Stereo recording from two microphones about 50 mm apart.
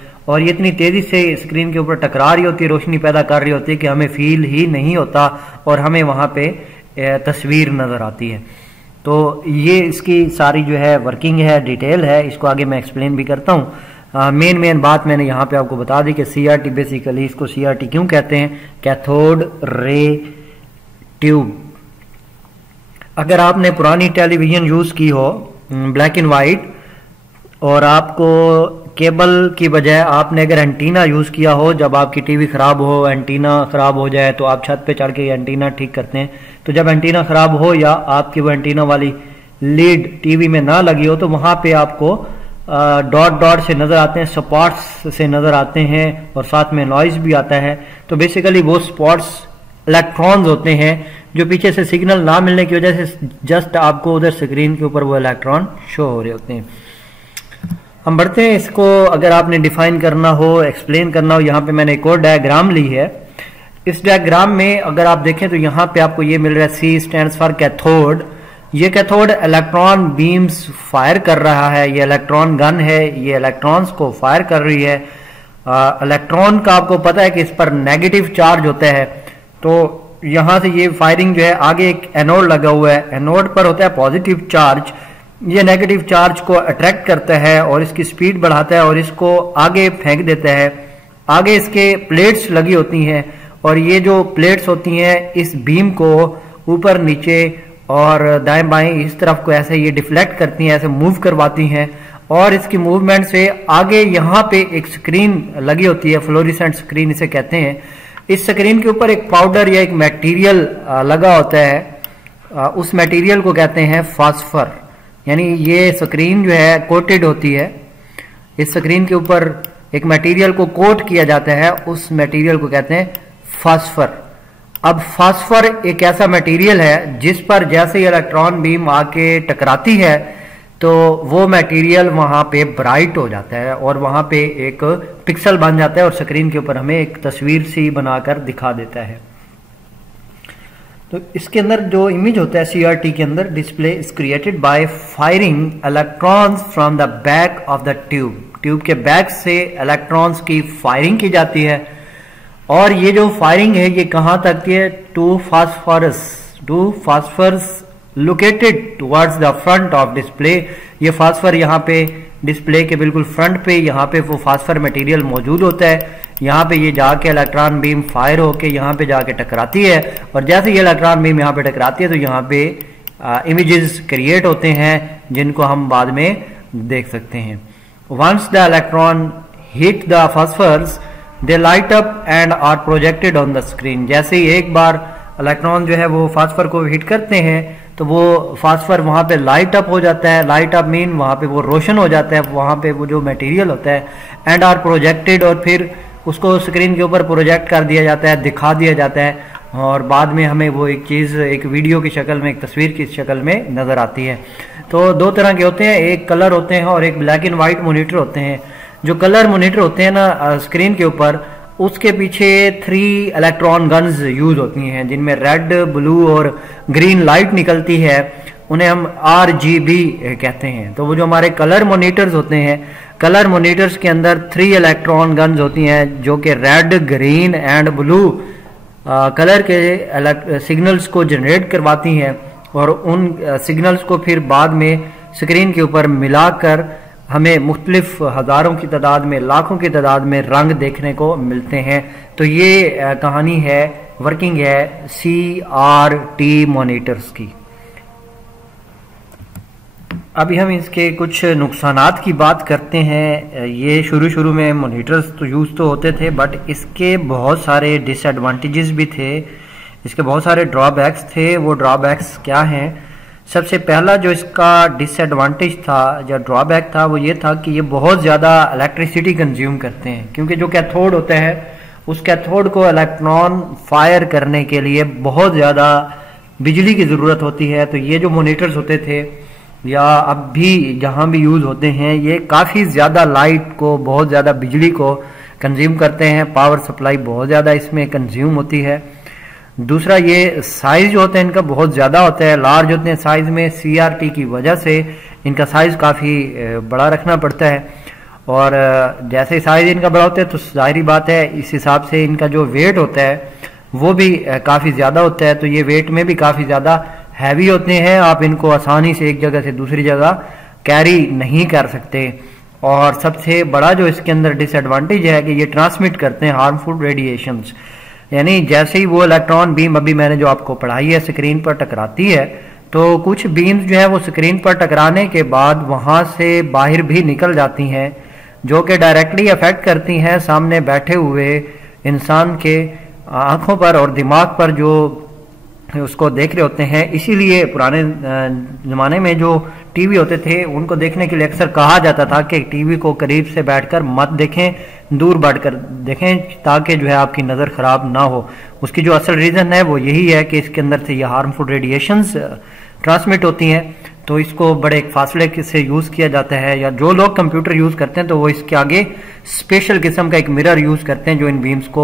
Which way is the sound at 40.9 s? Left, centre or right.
Centre.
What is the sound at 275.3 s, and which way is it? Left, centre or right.
A man's voice, centre.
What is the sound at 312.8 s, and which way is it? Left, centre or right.
A man's voice, centre.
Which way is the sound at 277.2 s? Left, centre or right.
Centre.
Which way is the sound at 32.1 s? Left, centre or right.
Centre.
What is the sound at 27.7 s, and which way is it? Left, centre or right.
Speech, centre.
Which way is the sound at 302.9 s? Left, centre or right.
Centre.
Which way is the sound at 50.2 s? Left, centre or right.
Centre.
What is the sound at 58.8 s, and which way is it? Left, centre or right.
A man's voice, centre.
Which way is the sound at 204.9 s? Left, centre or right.
Centre.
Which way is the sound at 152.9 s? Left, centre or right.
Centre.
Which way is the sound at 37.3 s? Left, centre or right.
Centre.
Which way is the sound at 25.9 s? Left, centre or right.
Centre.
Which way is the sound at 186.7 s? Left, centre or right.
Centre.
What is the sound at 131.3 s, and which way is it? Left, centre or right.
A man's voice, centre.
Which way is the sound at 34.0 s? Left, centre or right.
Centre.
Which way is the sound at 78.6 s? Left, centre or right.
Centre.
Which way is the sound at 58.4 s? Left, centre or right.
Centre.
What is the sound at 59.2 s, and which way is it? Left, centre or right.
A man's voice, centre.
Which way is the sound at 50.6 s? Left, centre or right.
Centre.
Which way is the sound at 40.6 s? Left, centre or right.
Centre.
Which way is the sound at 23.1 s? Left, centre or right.
Centre.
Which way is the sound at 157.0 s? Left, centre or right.
Centre.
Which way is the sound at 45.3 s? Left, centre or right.
Centre.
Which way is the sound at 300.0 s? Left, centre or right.
Centre.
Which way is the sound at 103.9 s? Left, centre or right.
Centre.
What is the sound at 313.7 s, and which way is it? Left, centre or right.
A man's voice, centre.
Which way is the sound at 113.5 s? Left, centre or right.
Centre.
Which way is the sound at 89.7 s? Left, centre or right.
Centre.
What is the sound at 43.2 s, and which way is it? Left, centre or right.
Speech, centre.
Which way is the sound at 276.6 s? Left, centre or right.
Centre.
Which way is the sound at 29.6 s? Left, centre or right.
Centre.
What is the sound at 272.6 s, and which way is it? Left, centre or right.
A man's voice, centre.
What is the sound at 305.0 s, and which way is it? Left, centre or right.
A man's voice, centre.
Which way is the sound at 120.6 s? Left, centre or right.
Centre.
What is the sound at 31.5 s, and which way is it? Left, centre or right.
Speech, centre.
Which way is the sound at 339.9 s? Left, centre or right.
Centre.